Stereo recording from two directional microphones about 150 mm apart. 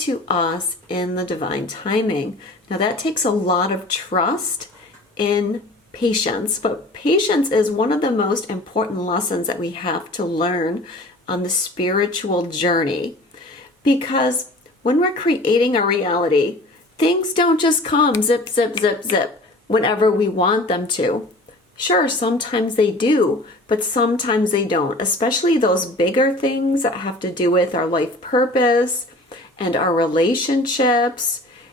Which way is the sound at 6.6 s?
35° left (ahead or behind).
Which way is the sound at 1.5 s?
30° left (ahead or behind).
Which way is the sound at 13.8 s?
35° left (ahead or behind).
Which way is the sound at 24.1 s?
30° left (ahead or behind).